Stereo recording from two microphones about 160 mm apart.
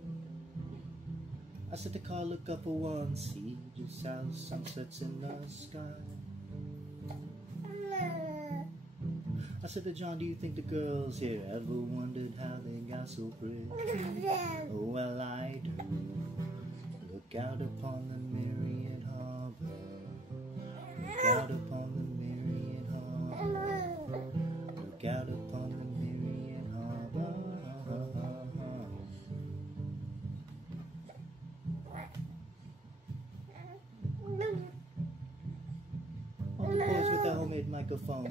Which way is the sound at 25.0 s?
40° right (ahead or behind).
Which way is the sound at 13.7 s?
45° right (ahead or behind).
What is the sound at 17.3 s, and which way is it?
Speech, 40° right (ahead or behind).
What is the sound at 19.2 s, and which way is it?
Music, 40° right (ahead or behind).